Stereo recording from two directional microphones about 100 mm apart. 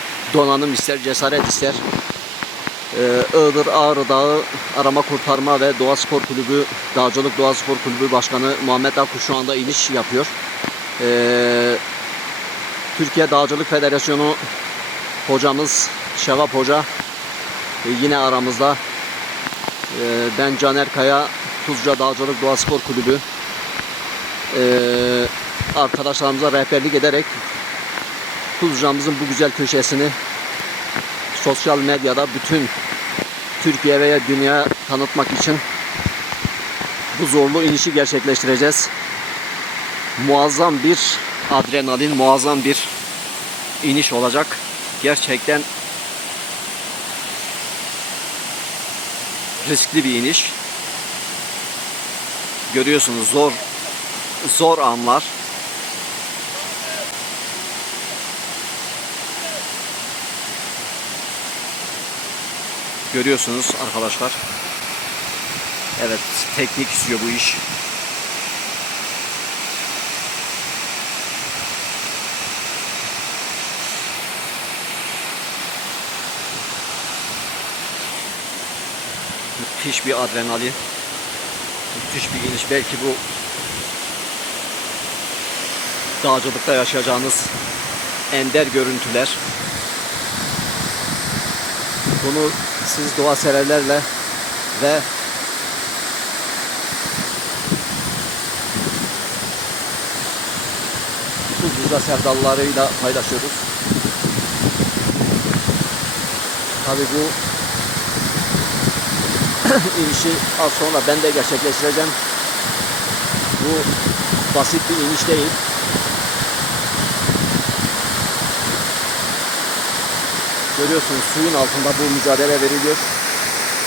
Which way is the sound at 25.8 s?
60° right (ahead or behind).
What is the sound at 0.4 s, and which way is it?
Speech, 10° right (ahead or behind).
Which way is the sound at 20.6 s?
10° right (ahead or behind).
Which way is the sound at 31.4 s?
25° right (ahead or behind).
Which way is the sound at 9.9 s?
25° right (ahead or behind).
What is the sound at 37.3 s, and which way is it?
Speech, 25° right (ahead or behind).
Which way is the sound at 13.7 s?
10° right (ahead or behind).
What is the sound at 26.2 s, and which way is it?
Speech, 35° right (ahead or behind).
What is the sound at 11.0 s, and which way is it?
Mantra, 35° right (ahead or behind).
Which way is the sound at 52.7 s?
10° right (ahead or behind).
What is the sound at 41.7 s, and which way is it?
Speech, 5° right (ahead or behind).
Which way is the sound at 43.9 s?
15° right (ahead or behind).